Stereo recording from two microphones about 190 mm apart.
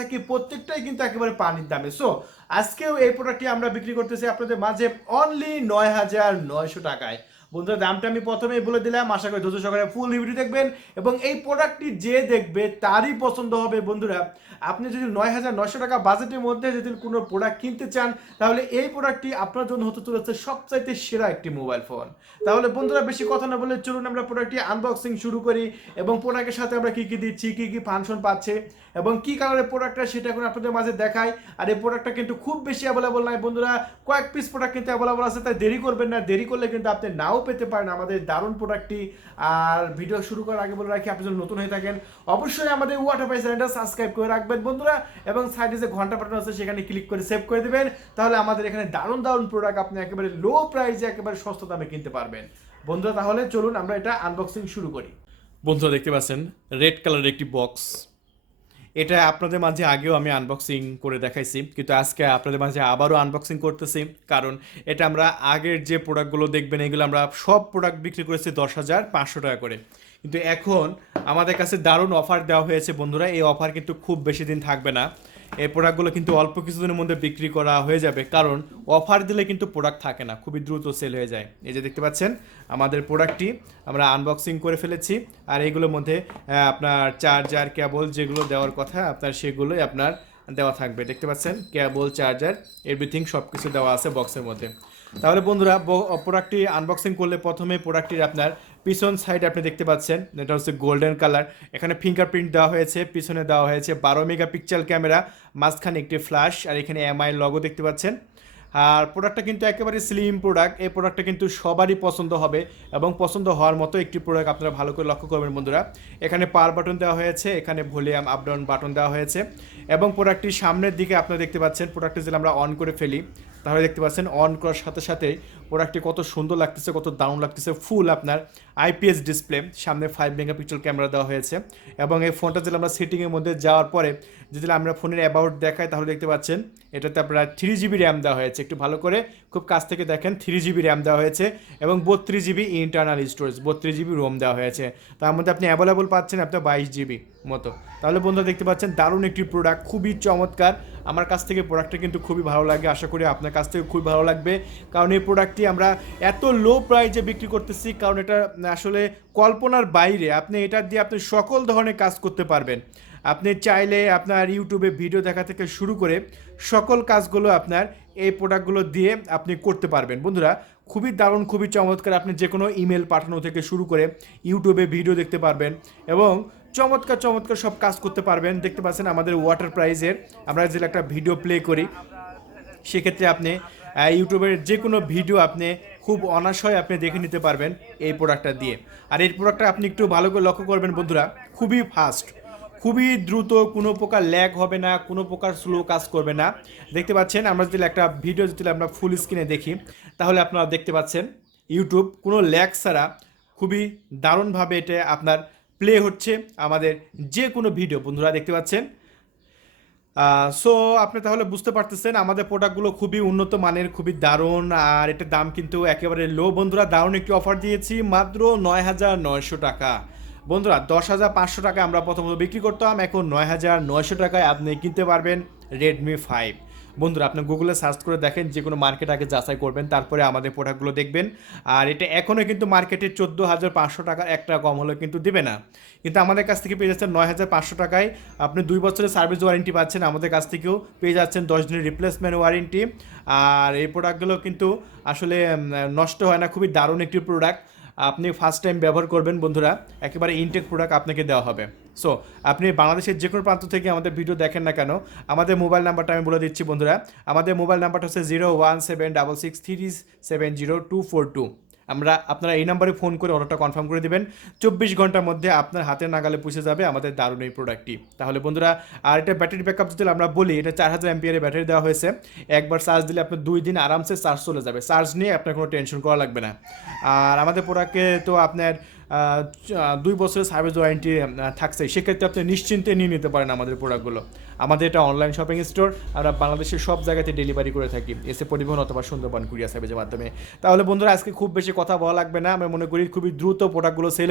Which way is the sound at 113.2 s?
35° right (ahead or behind).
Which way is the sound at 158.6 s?
50° right (ahead or behind).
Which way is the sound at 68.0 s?
50° right (ahead or behind).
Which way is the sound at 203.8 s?
45° right (ahead or behind).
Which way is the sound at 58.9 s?
40° right (ahead or behind).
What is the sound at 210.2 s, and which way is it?
Speech, 50° right (ahead or behind).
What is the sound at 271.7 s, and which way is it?
Speech, 45° right (ahead or behind).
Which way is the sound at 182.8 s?
50° right (ahead or behind).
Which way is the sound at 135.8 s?
40° right (ahead or behind).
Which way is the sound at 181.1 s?
50° right (ahead or behind).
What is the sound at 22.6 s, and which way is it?
A man's voice, 5° right (ahead or behind).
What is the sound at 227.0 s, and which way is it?
Speech, 40° right (ahead or behind).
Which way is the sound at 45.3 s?
10° right (ahead or behind).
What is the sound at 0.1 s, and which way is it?
Speech, 5° right (ahead or behind).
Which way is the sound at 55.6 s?
45° right (ahead or behind).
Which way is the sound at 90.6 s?
40° right (ahead or behind).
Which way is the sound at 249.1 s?
40° right (ahead or behind).